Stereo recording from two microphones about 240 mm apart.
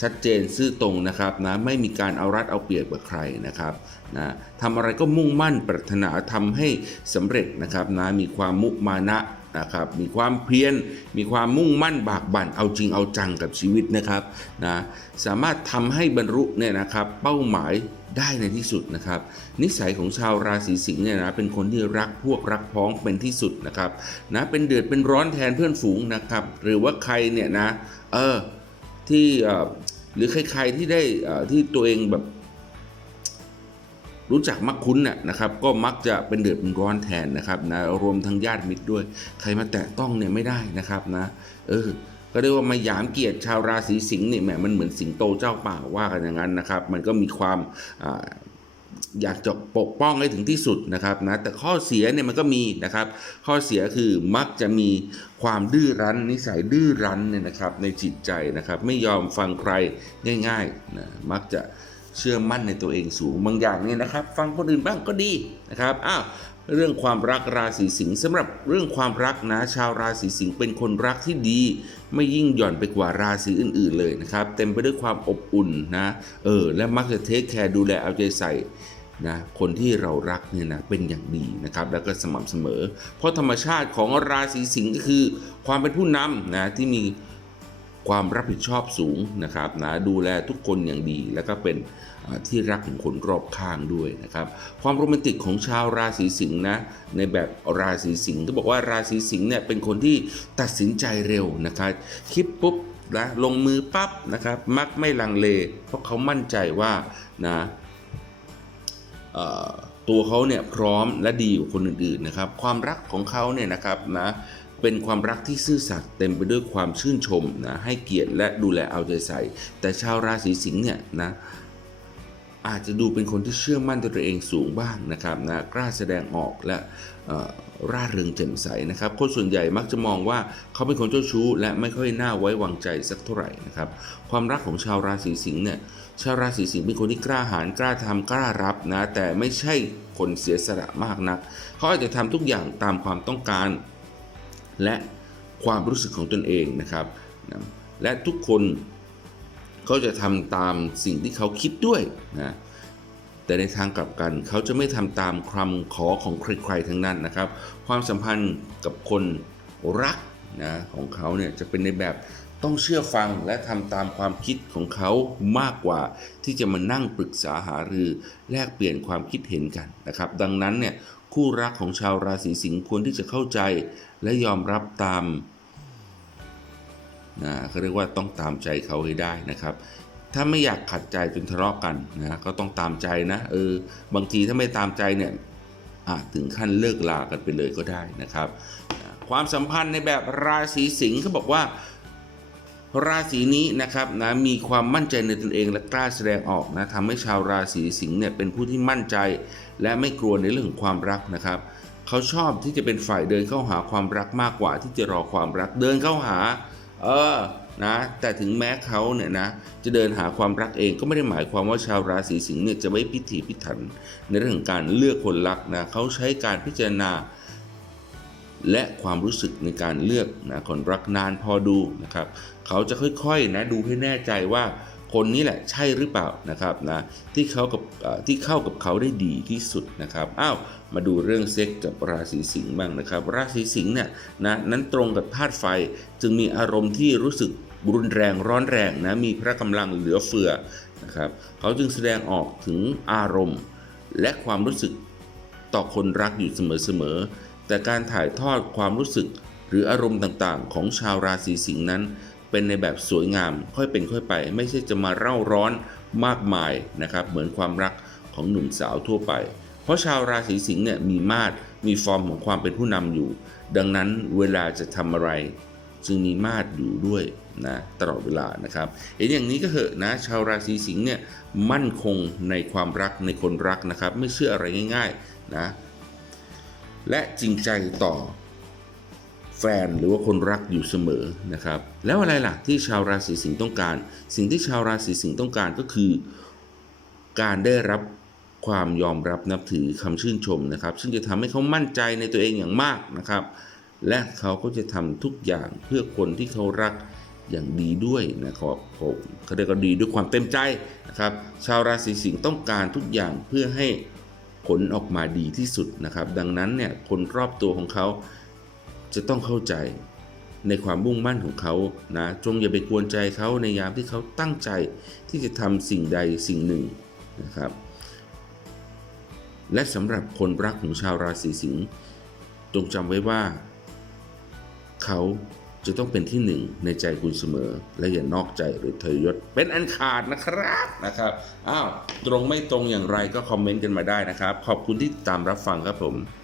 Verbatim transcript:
ชัดเจนซื่อตรงนะครับนะไม่มีการเอารัดเอาเปรียบกับใครนะครับนะทำอะไรก็มุ่งมั่นปรารถนาทำให้สำเร็จนะครับนะมีความมุมานะนะครับมีความเพียรมีความมุ่งมั่นบากบั่นเอาจริงเอาจังกับชีวิตนะครับนะสามารถทำให้บรรลุเนี่ยนะครับเป้าหมายได้ในที่สุดนะครับนิสัยของชาวราศีสิงห์เนี่ยนะเป็นคนที่รักพวกรักพ้องเป็นที่สุดนะครับนะเป็นเดือดเป็นร้อนแทนเพื่อนฝูงนะครับหรือว่าใครเนี่ยนะเออที่หรือใครๆที่ได้ที่ตัวเองแบบรู้จักมักคุ้นน่ะนะครับก็มักจะเป็นเดือดเป็นร้อนแทนนะครับนะรวมทั้งญาติมิตรด้วยใครมาแตะต้องเนี่ยไม่ได้นะครับนะเออก็เรียกว่ามาหยามเกียรติชาวราศีสิงห์นี่แหมมันเหมือนสิงโตเจ้าป่าว่ากันอย่างนั้นนะครับมันก็มีความอยากจะปกป้องให้ถึงที่สุดนะครับนะแต่ข้อเสียเนี่ยมันก็มีนะครับข้อเสียคือมักจะมีความดื้อรั้นนิสัยดื้อรั้นเนี่ยนะครับในจิตใจนะครับไม่ยอมฟังใครง่ายๆนะมักจะเชื่อมั่นในตัวเองสูงบางอย่างเนี่ยนะครับฟังคนอื่นบ้างก็ดีนะครับอ้าวเรื่องความรักราศีสิงห์สำหรับเรื่องความรักนะชาวราศีสิงห์เป็นคนรักที่ดีไม่ยิ่งหย่อนไปกว่าราศีอื่นๆเลยนะครับเต็มไปด้วยความอบอุ่นนะเออและมักจะเทคแคร์ดูแลเอาใจใส่นะคนที่เรารักเนี่ยนะเป็นอย่างดีนะครับแล้วก็สม่ำเสมอเพราะธรรมชาติของราศีสิงห์ก็คือความเป็นผู้นำนะที่มีความรับผิดชอบสูงนะครับนะดูแลทุกคนอย่างดีแล้วก็เป็นที่รักของคนรอบข้างด้วยนะครับความโรแมนติกของชาวราศีสิงห์นะในแบบราศีสิงห์ก็บอกว่าราศีสิงห์เนี่ยเป็นคนที่ตัดสินใจเร็วนะครับคิดปุ๊บนะลงมือปั๊บนะครับมักไม่ลังเลเพราะเขามั่นใจว่านะตัวเขาเนี่ยพร้อมและดีกว่าคนอื่นๆนะครับความรักของเขาเนี่ยนะครับนะเป็นความรักที่ซื่อสัตย์เต็มไปด้วยความชื่นชมนะให้เกียรติและดูแลเอาใจใส่แต่ชาวราศีสิงห์เนี่ยนะอาจจะดูเป็นคนที่เชื่อมั่นในตัวเองสูงบ้างนะครับนะกล้าแสดงออกและร่าเริงแจ่มใสนะครับคนส่วนใหญ่มักจะมองว่าเขาเป็นคนเจ้าชู้และไม่ค่อยน่าไว้วางใจสักเท่าไหร่นะครับความรักของชาวราศีสิงห์เนี่ยชาวราศีสิงห์เป็นคนที่กล้าหาญกล้าทำกล้ารับนะแต่ไม่ใช่คนเสียสละมากนักเขาอาจจะทำทุกอย่างตามความต้องการและความรู้สึกของตนเองนะครับและทุกคนเขาจะทำตามสิ่งที่เขาคิดด้วยนะแต่ในทางกลับกันเขาจะไม่ทำตามคำขอของใครๆทั้งนั้นนะครับความสัมพันธ์กับคนรักนะของเขาเนี่ยจะเป็นในแบบต้องเชื่อฟังและทำตามความคิดของเขามากกว่าที่จะมานั่งปรึกษาหารือแลกเปลี่ยนความคิดเห็นกันนะครับดังนั้นเนี่ยคู่รักของชาวราศีสิงห์ควรที่จะเข้าใจและยอมรับตาม นะเขาเรียกว่าต้องตามใจเขาให้ได้นะครับถ้าไม่อยากขัดใจจนทะเลาะกันนะก็ต้องตามใจนะเออบางทีถ้าไม่ตามใจเนี่ยอาจถึงขั้นเลิกลากันไปเลยก็ได้นะครับความสัมพันธ์ในแบบราศีสิงห์เขาบอกว่าราศีนี้นะครับนะมีความมั่นใจในตนเองและกล้าแสดงออกนะทำให้ชาวราศีสิงห์เนี่ยเป็นผู้ที่มั่นใจและไม่กลัวในเรื่องของความรักนะครับเขาชอบที่จะเป็นฝ่ายเดินเข้าหาความรักมากกว่าที่จะรอความรักเดินเข้าหาเออนะแต่ถึงแม้เขาเนี่ยนะจะเดินหาความรักเองก็ไม่ได้หมายความว่าชาวราศีสิงห์เนี่ยจะไม่พิถีพิถันในเรื่องของการเลือกคนรักนะเขาใช้การพิจารณาและความรู้สึกในการเลือกนะคนรักนานพอดูนะครับเขาจะค่อยๆนะดูให้แน่ใจว่าคนนี้แหละใช่หรือเปล่านะครับนะที่เขากับที่เข้ากับเขาได้ดีที่สุดนะครับอ้าวมาดูเรื่องเซ็กกับราศีสิงห์บ้างนะครับราศีสิงห์เนี่ยนะนั้นตรงกับธาตุไฟจึงมีอารมณ์ที่รู้สึกรุนแรงร้อนแรงนะมีพละกำลังเหลือเฟือนะครับเขาจึงแสดงออกถึงอารมณ์และความรู้สึกต่อคนรักอยู่เสมอๆแต่การถ่ายทอดความรู้สึกหรืออารมณ์ต่างๆของชาวราศีสิงห์นั้นเป็นในแบบสวยงามค่อยเป็นค่อยไปไม่ใช่จะมาเร่าร้อนมากมายนะครับเหมือนความรักของหนุ่มสาวทั่วไปเพราะชาวราศีสิงห์เนี่ยมีมาตรมีฟอร์มของความเป็นผู้นำอยู่ดังนั้นเวลาจะทำอะไรจึงมีมาตรอยู่ด้วยนะตลอดเวลานะครับเห็นอย่างนี้ก็เหอะนะชาวราศีสิงห์เนี่ยมั่นคงในความรักในคนรักนะครับไม่เชื่ออะไรง่ายๆนะและจริงใจต่อแฟนหรือว่าคนรักอยู่เสมอนะครับแล้วอะไรล่ะที่ชาวราศีสิงห์ต้องการสิ่งที่ชาวราศีสิงห์ต้องการก็คือการได้รับความยอมรับนับถือคำชื่นชมนะครับซึ่งจะทำให้เขามั่นใจในตัวเองอย่างมากนะครับและเขาก็จะทำทุกอย่างเพื่อคนที่เขารักอย่างดีด้วยนะครับผมเขาเรียกว่าดีด้วยความเต็มใจนะครับชาวราศีสิงห์ต้องการทุกอย่างเพื่อให้ผลออกมาดีที่สุดนะครับดังนั้นเนี่ยคนรอบตัวของเขาจะต้องเข้าใจในความมุ่งมั่นของเขานะจงอย่าไปกวนใจเขาในยามที่เขาตั้งใจที่จะทำสิ่งใดสิ่งหนึ่งนะครับและสำหรับคนรักของชาวราศีสิงห์จงจำไว้ว่าเขาจะต้องเป็นที่หนึ่งในใจคุณเสมอและอย่านอกใจหรือทรยศเป็นอันขาดนะครับนะครับอ้าวตรงไม่ตรงอย่างไรก็คอมเมนต์กันมาได้นะครับขอบคุณที่ติดตามรับฟังครับผม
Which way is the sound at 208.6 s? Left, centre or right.
Right.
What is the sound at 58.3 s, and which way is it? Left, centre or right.
Speech, centre.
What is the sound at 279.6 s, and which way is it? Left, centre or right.
Speech, centre.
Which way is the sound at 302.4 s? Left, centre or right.
Centre.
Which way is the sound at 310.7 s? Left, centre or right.
Centre.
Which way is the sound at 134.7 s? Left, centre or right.
Centre.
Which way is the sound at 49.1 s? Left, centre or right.
Centre.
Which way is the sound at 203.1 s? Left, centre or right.
Centre.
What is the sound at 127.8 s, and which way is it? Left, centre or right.
Speech, centre.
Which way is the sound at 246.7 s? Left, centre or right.
Centre.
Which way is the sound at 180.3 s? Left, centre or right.
Centre.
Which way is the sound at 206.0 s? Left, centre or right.
Right.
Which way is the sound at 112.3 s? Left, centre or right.
Centre.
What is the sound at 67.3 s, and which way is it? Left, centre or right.
Speech, centre.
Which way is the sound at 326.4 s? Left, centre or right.
Centre.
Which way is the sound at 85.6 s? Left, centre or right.
Centre.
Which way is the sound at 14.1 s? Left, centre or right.
Centre.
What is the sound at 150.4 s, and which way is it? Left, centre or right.
Speech, centre.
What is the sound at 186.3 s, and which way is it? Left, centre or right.
Speech, centre.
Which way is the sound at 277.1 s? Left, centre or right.
Centre.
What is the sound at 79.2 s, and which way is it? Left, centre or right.
Speech, centre.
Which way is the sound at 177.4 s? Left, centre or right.
Centre.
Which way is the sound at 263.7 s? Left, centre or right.
Centre.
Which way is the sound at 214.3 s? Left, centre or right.
Centre.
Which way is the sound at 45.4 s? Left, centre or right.
Centre.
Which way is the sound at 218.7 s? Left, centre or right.
Centre.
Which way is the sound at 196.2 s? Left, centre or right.
Centre.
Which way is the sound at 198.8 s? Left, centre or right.
Centre.